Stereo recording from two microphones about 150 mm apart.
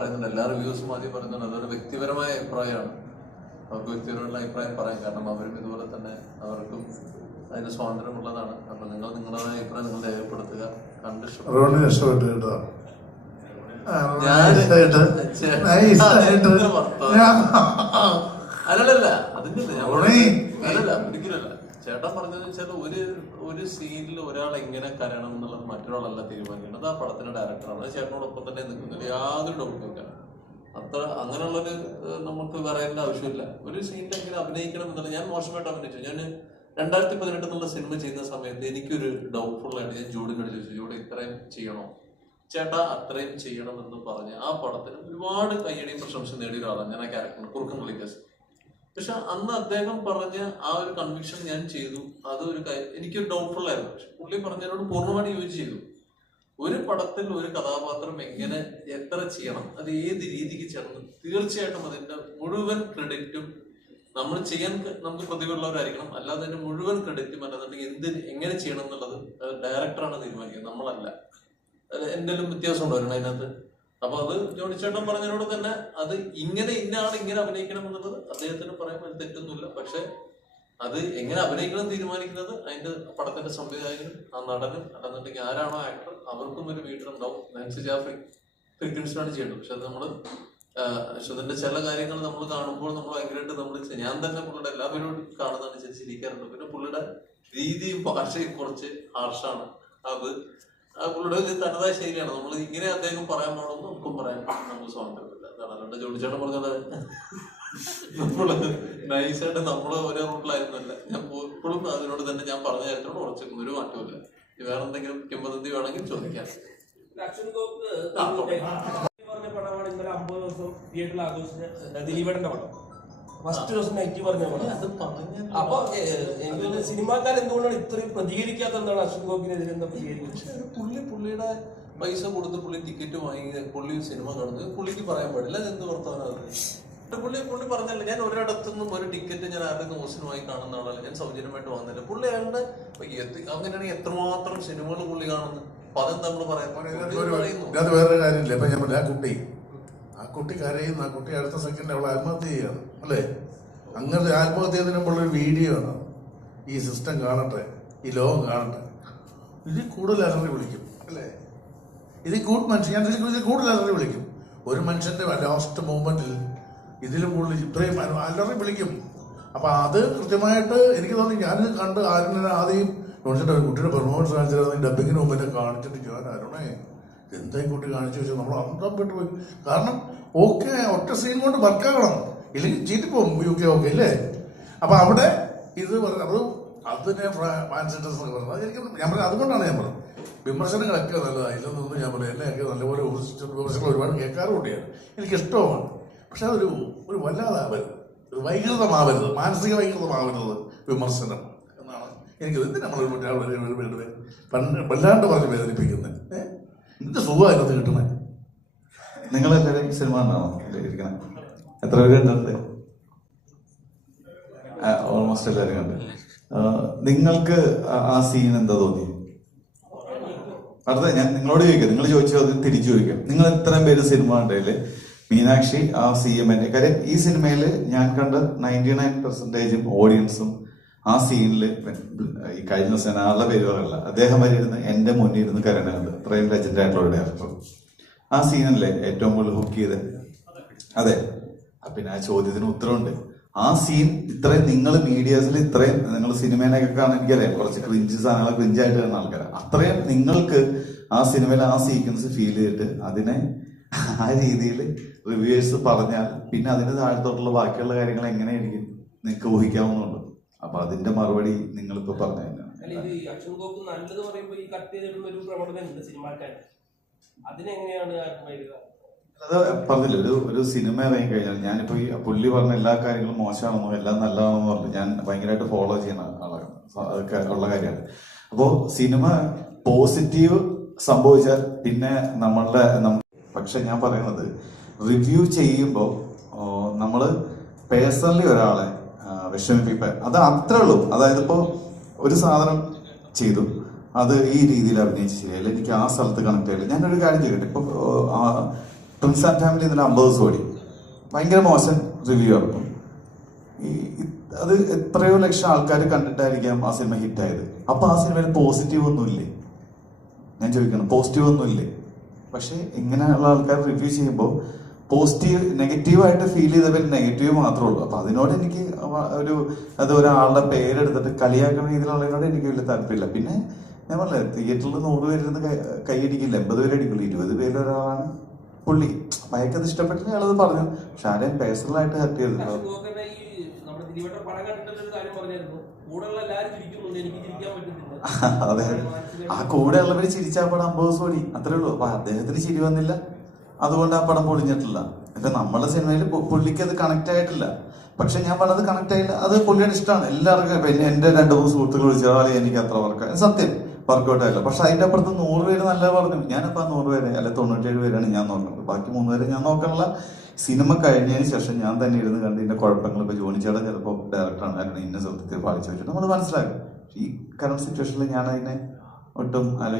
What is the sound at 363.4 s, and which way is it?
A man's voice, 25° right (ahead or behind).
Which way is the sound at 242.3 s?
25° right (ahead or behind).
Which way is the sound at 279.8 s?
20° right (ahead or behind).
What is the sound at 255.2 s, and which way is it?
A man's voice, 20° right (ahead or behind).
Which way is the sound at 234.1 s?
20° right (ahead or behind).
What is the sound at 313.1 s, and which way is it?
A man's voice, 25° right (ahead or behind).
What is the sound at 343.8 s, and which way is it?
A man's voice, 25° right (ahead or behind).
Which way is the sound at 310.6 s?
25° right (ahead or behind).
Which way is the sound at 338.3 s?
25° right (ahead or behind).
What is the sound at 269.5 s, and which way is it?
A man's voice, 20° right (ahead or behind).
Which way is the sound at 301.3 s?
30° right (ahead or behind).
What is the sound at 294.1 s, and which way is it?
A man's voice, 30° right (ahead or behind).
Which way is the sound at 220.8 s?
20° right (ahead or behind).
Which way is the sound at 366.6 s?
25° right (ahead or behind).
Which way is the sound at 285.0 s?
30° right (ahead or behind).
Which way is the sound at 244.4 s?
20° right (ahead or behind).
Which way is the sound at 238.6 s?
20° right (ahead or behind).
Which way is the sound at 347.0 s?
25° right (ahead or behind).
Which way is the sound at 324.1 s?
25° right (ahead or behind).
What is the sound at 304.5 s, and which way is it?
A man's voice, 30° right (ahead or behind).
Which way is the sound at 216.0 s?
25° left (ahead or behind).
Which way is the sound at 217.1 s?
20° right (ahead or behind).